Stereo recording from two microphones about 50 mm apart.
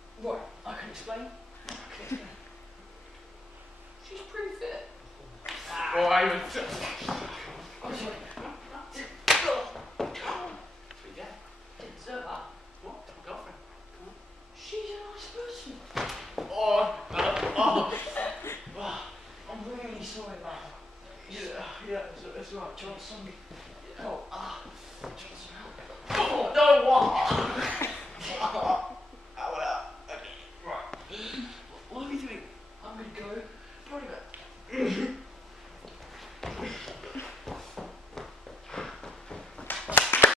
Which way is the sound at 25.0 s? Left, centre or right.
Centre.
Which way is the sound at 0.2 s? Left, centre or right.
Centre.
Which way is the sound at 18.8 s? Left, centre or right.
Centre.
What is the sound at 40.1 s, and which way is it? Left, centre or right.
Clapping, left.